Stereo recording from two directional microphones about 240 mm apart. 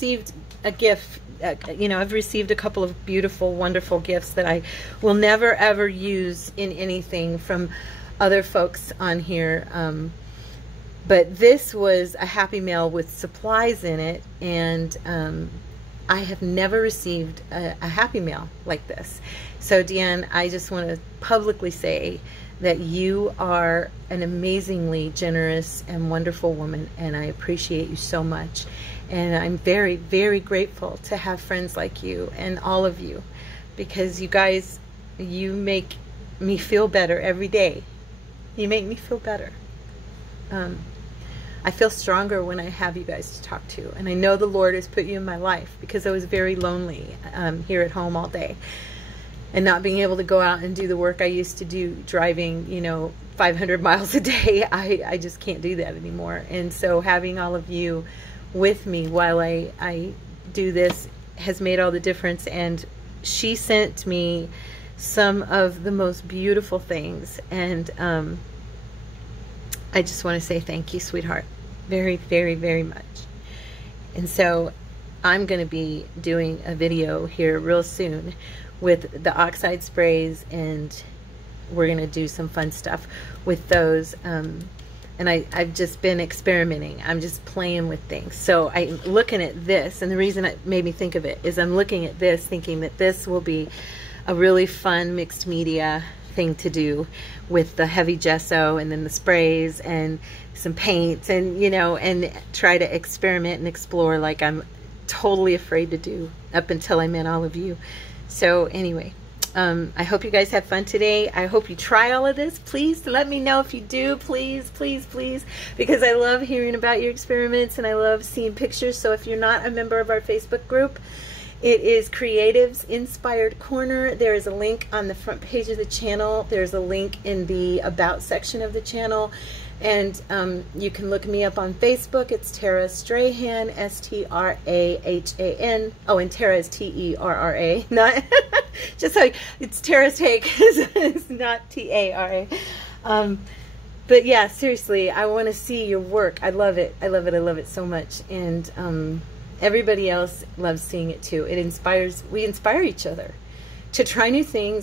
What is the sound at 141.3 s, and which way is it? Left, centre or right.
A woman's voice, centre.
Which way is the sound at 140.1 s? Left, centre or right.
Centre.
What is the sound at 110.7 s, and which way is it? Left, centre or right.
A woman's voice, centre.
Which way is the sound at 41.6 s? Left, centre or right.
Centre.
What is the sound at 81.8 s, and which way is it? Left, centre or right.
A woman's voice, centre.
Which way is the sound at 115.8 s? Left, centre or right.
Centre.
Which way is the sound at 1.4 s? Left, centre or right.
Centre.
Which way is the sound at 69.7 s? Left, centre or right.
Centre.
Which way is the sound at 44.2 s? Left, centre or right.
Centre.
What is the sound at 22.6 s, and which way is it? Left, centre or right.
Speech, centre.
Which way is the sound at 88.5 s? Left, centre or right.
Centre.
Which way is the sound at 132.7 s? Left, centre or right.
Centre.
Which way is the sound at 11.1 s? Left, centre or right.
Centre.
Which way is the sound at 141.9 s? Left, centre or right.
Centre.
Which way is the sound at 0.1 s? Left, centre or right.
Centre.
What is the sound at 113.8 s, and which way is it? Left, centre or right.
Speech, right.